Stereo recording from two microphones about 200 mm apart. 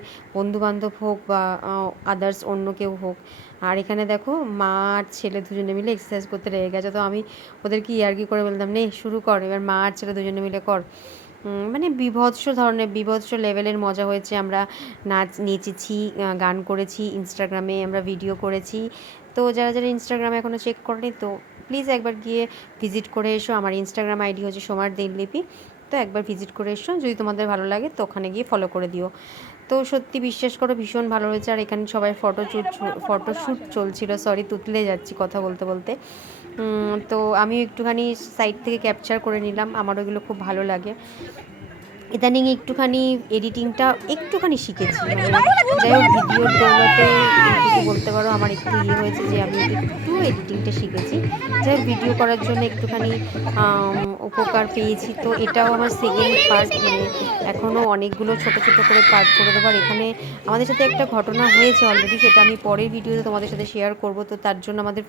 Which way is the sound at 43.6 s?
15° right (ahead or behind).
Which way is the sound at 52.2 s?
15° right (ahead or behind).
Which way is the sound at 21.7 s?
15° right (ahead or behind).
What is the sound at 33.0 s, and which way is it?
A woman's voice, 15° right (ahead or behind).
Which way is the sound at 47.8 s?
20° right (ahead or behind).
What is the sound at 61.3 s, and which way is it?
Speech, 60° left (ahead or behind).